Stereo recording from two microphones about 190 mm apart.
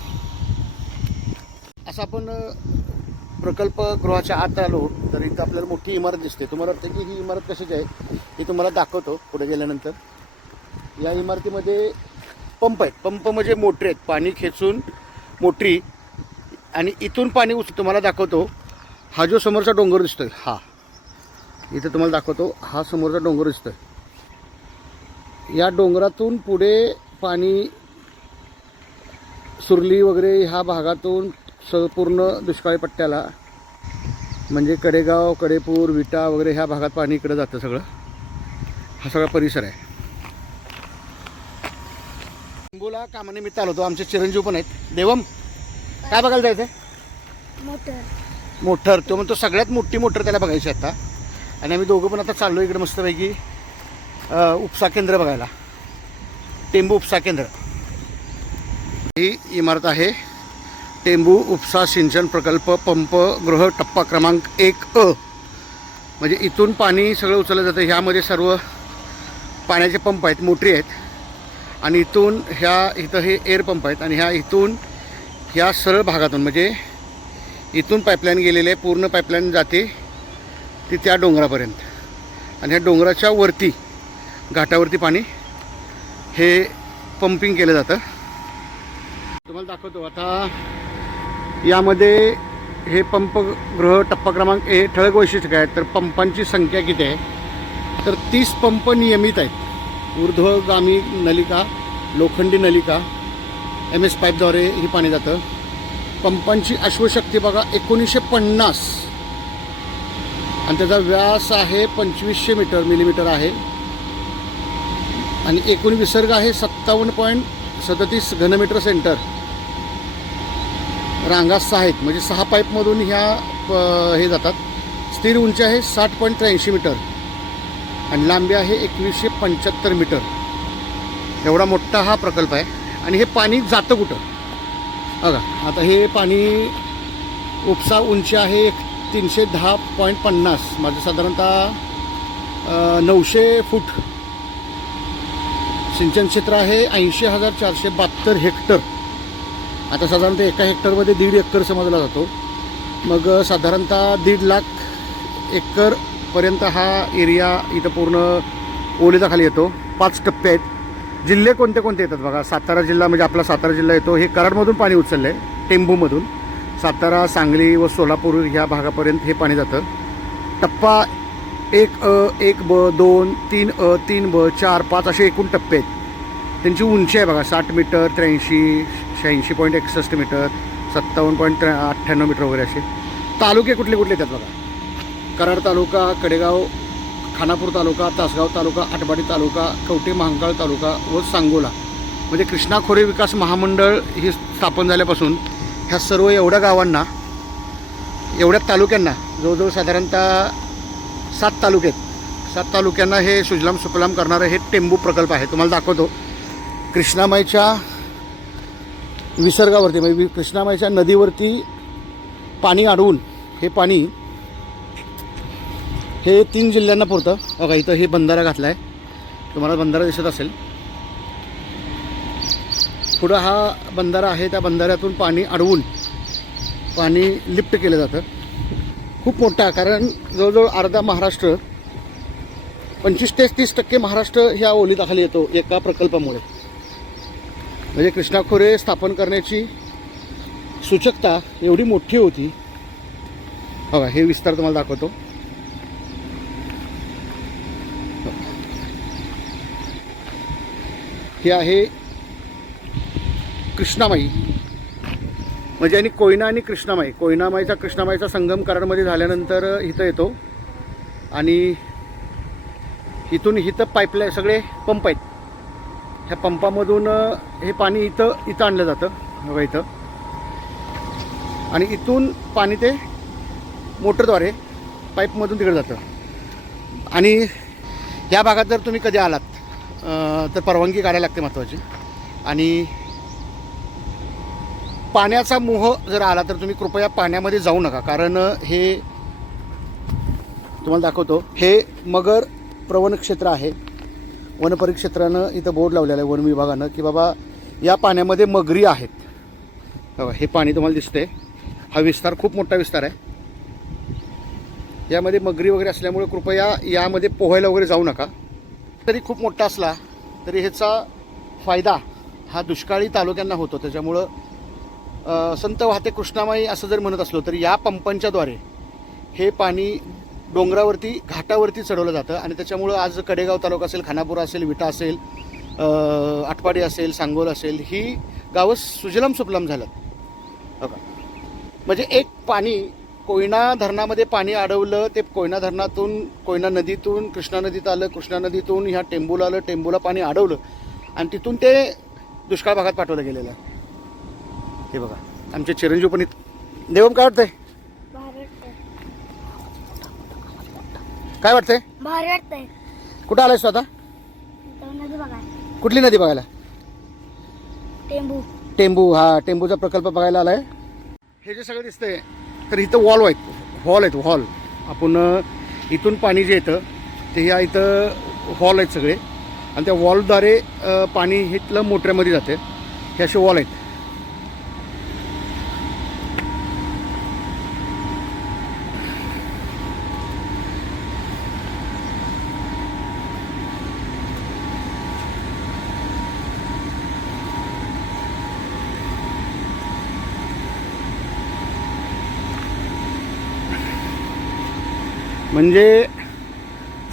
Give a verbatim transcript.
असं आपण प्रकल्पगृहाच्या आत आलो तर इथं आपल्याला मोठी इमारत दिसते. तुम्हाला वाटतं की ही इमारत कशाची आहे ही तुम्हाला दाखवतो पुढे गेल्यानंतर. या इमारतीमध्ये पंप आहेत. पंप म्हणजे मोटरी आहेत, पाणी खेचून मोटरी आणि इथून पाणी उच तुम्हाला दाखवतो. हा जो समोरचा डोंगर दिसतोय हा इथं तुम्हाला दाखवतो. हा समोरचा डोंगर दिसतोय. या डोंगरातून पुढे पाणी सुरली वगैरे ह्या भागातून संपूर्ण दुष्काळी पट्ट्याला म्हणजे कडेगाव, कडेपूर, विटा वगैरे ह्या भागात पाणी इकडे जातं सगळं. हा सगळा परिसर आहे. लिंबूला कामानिमित्त आलो होतो. आमचे चिरंजीव पण आहेत. देवम काय बघायला जायचं आहे? मोटर. मोटर तो म्हणतो सगळ्यात मोठी मोटर त्याला बघायची आता. आणि आम्ही दोघं पण आता चाललो इकडे मस्तपैकी उपसा केंद्र बघायला. टेंबू उपसा केंद्र ही इमारत आहे. टेंबू उपसा सिंचन प्रकल्प पंप गृह टप्पा क्रमांक एक अ. म्हणजे इथून पाणी सगळं उचललं जातं. ह्यामध्ये सर्व पाण्याचे पंप आहेत, मोटरी आहेत. आणि इथून ह्या इथं हे एअर पंप आहेत. आणि ह्या इथून ह्या सरळ भागातून म्हणजे इथून पाईपलाईन गेलेले आहे. पूर्ण पाईपलाईन जाते ती त्या डोंगरापर्यंत. आणि ह्या डोंगराच्या वरती घाटावरती पाणी हे पंपिंग केलं जातं. तुम्हाला दाखवतो आता. यामध्ये हे पंपगृह टप्पा क्रमांक ए ठळक वैशिष्ट्य काय तर पंपांची संख्या किती आहे तर तीस पंप नियमित आहेत. ऊर्ध्वगामी नलिका, लोखंडी नलिका, एम एस पाईपद्वारे ही पाणी जातं. पंपांची अश्वशक्ती बघा एकोणीसशे पन्नास आणि त्याचा व्यास आहे पंचवीसशे मीटर मिलीमीटर आहे. आणि एकूण विसर्ग आहे सत्तावन्न पॉईंट सदतीस घनमीटर सेंटर. रांगा सहा आहेत म्हणजे सहा पाईपमधून ह्या हे जातात. स्थिर उंची आहे साठ पॉईंट त्र्याऐंशी मीटर आणि लांबी आहे एकवीसशे पंच्याहत्तर मीटर. एवढा मोठा हा प्रकल्प आहे. आणि हे पाणी जातं कुठं बघा. आता हे पाणी उपसा उंची आहे तीनशे दहा पॉईंट पन्नास माझं साधारणतः नऊशे फूट. सिंचन क्षेत्र आहे ऐंशी हजार चारशे बहात्तर हेक्टर. आता साधारणतः एका हेक्टरमध्ये दीड एकर समजला जातो. मग साधारणतः दीड लाख एकरपर्यंत हा एरिया इथं पूर्ण ओलिता खाली येतो. पाच टप्पे आहेत. जिल्हे कोणते कोणते येतात बघा. सातारा जिल्हा म्हणजे आपला सातारा जिल्हा येतो. हे कराडमधून पाणी उचललं आहे टेंबूमधून. सातारा, सांगली व सोलापूर ह्या भागापर्यंत हे पाणी जातं. टप्पा एक अ, एक ब, दोन, तीन अ, तीन ब, चार, पाच असे एकूण टप्पे आहेत. त्यांची उंची आहे बघा साठ मीटर, त्र्याऐंशी, शहाऐंशी पॉईंट एकसष्ट मीटर, सत्तावन्न पॉईंट त्र्या अठ्ठ्याण्णव मीटर वगैरे असे. तालुके कुठले कुठले येतात बघा. कराड तालुका, कडेगाव, खानापूर तालुका, तासगाव तालुका, आटपाडी तालुका, कवठे महांकाळ तालुका व सांगोला. म्हणजे कृष्णा खोरे विकास महामंडळ ही स्थापन झाल्यापासून ह्या सर्व एवढ्या गावांना, एवढ्या तालुक्यांना, जवळजवळ साधारणतः सात तालुके आहेत. सात तालुक्यांना हे सुजलाम सुफलाम करणारं हे टेंबू प्रकल्प आहे. तुम्हाला दाखवतो. कृष्णामाईच्या विसर्गावरती म्हणजे कृष्णामाईच्या नदीवरती पाणी अडवून हे पाणी हे तीन जिल्ह्यांना पुरतं. बघा इथं हे बंधारा घातला आहे, तुम्हाला बंधारा दिसत असेल. पुढं हा बंधारा आहे, त्या बंधाऱ्यातून पाणी अडवून पाणी लिफ्ट केलं जातं. खूप मोठा, कारण जवळजवळ अर्धा महाराष्ट्र, पंचवीस ते तीस टक्के महाराष्ट्र ह्या ओलिताखाली येतो एका प्रकल्पामुळे. म्हणजे कृष्णा खोरे स्थापन करण्याची सूचकता एवढी मोठी होती. बघा हे विस्तार तुम्हाला दाखवतो. हे आहे कृष्णामाई, म्हणजे आणि कोयना आणि कृष्णामाई, कोयनामाईचा कृष्णामाईचा संगम कराडमध्ये झाल्यानंतर इथं येतो आणि इथून इथं पाईपलाईन सगळे पंप आहेत. ह्या पंपामधून हे पाणी इथं इथं आणलं जातं. बघा इथं, आणि इथून पाणी ते मोटरद्वारे पाईपमधून तिकडे जातं. आणि या भागात जर तुम्ही कधी आलात तर परवानगी काढायला लागते महत्त्वाची. आणि पाण्याचा मोह जर आला तर तुम्ही कृपया पाण्यामध्ये जाऊ नका, कारण हे तुम्हाला दाखवतो. हे मगर प्रवण क्षेत्र आहे. वनपरिक्षेत्रानं इथं बोर्ड लावलेलं आहे, वन विभागानं, की बाबा या पाण्यामध्ये मगरी आहेत. बघा हे पाणी तुम्हाला दिसते. हा विस्तार खूप मोठा विस्तार आहे. यामध्ये मगरी वगैरे असल्यामुळे कृपया यामध्ये पोहायला वगैरे जाऊ नका. तरी खूप मोठा असला तरी ह्याचा फायदा हा दुष्काळी तालुक्यांना होतो. त्याच्यामुळं संत वाहते कृष्णामाई असं जर म्हणत असलो तर या पंपांच्याद्वारे हे पाणी डोंगरावरती घाटावरती चढवलं जातं. आणि त्याच्यामुळं आज कडेगाव तालुका असेल, खानापूर असेल, विटा असेल, आटपाडी असेल, सांगोल असेल, ही गावं सुजलाम सुफलाम झालं. बघा म्हणजे एक पाणी कोयना धरणामध्ये पाणी अडवलं, ते कोयना धरणातून कोयना नदीतून कृष्णा नदीत आलं, कृष्णा नदीतून ह्या टेंबूला आलं, टेंबूला पाणी अडवलं आणि तिथून ते दुष्काळ भागात पाठवलं गेलेलं आहे. हे बघा आमचे चिरंजीव पण इथं. देवम काय वाटतंय? काय वाटतंय? भारी वाटतंय. कुठं आलाय स्वतः? नदी बघायला. कुठली नदी बघायला? टेंबू. टेंबू, हा टेंबूचा प्रकल्प बघायला आलाय. हे जे सगळं दिसतंय तर इथं वॉल आहेत, हॉल आहेत, हॉल. आपण इथून पाणी जे येतं ते ह्या इथं हॉल आहेत सगळे, आणि त्या वॉलद्वारे पाणी इथलं मोटऱ्यामध्ये जाते. हे असे वॉल आहेत. म्हणजे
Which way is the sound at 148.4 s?
20° left (ahead or behind).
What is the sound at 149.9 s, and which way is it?
Speech, 25° left (ahead or behind).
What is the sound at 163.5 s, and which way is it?
Speech, 15° left (ahead or behind).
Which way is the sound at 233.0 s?
25° left (ahead or behind).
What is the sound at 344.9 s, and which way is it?
Speech, 20° right (ahead or behind).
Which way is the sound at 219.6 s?
15° left (ahead or behind).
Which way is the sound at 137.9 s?
40° left (ahead or behind).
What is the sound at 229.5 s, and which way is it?
A man's voice, 20° left (ahead or behind).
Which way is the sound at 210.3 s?
20° left (ahead or behind).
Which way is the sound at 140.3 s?
40° left (ahead or behind).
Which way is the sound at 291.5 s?
15° left (ahead or behind).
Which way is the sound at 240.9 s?
35° left (ahead or behind).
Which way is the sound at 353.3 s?
10° left (ahead or behind).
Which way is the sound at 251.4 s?
90° left.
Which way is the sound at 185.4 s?
10° left (ahead or behind).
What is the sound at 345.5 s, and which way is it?
Speech, centre (ahead or behind).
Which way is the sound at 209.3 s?
25° left (ahead or behind).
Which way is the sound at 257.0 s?
10° right (ahead or behind).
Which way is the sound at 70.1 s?
15° left (ahead or behind).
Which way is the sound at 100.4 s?
40° left (ahead or behind).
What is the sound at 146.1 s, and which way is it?
Speech, 35° left (ahead or behind).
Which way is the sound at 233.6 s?
25° left (ahead or behind).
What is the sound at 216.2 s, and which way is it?
A man's voice, 25° left (ahead or behind).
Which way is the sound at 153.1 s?
30° left (ahead or behind).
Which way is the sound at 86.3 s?
5° left (ahead or behind).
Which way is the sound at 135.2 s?
30° left (ahead or behind).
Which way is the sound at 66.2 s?
15° left (ahead or behind).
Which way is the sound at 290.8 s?
20° right (ahead or behind).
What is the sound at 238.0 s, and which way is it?
Speech, 20° left (ahead or behind).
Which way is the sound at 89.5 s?
5° left (ahead or behind).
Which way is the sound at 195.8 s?
25° left (ahead or behind).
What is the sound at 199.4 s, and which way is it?
Speech, 15° right (ahead or behind).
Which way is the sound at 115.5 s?
30° left (ahead or behind).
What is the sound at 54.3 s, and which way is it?
Speech, 10° right (ahead or behind).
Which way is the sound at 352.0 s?
10° right (ahead or behind).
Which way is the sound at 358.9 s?
25° left (ahead or behind).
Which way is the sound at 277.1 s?
10° left (ahead or behind).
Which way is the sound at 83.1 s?
5° left (ahead or behind).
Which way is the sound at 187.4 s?
10° left (ahead or behind).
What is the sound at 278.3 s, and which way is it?
Speech, centre (ahead or behind).